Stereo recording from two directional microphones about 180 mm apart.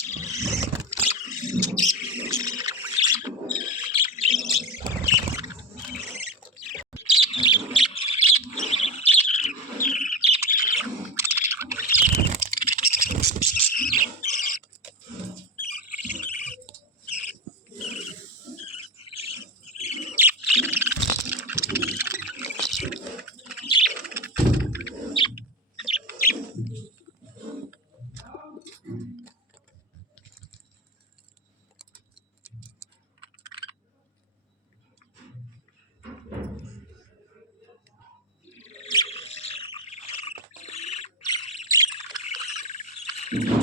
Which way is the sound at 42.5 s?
40° left (ahead or behind).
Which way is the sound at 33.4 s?
30° right (ahead or behind).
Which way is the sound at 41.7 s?
20° right (ahead or behind).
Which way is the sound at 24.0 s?
10° right (ahead or behind).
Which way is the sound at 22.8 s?
5° right (ahead or behind).